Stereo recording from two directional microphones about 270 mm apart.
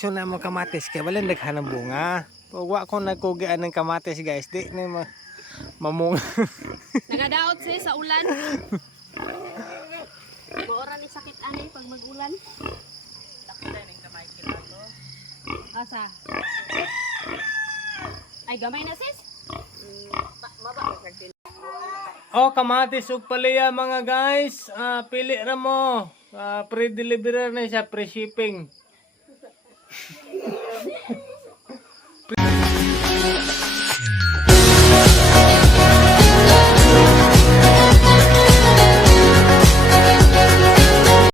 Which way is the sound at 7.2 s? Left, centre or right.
Right.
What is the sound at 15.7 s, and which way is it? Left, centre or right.
Speech, right.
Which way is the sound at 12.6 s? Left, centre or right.
Centre.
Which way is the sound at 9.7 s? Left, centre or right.
Centre.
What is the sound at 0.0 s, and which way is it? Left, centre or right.
Speech, centre.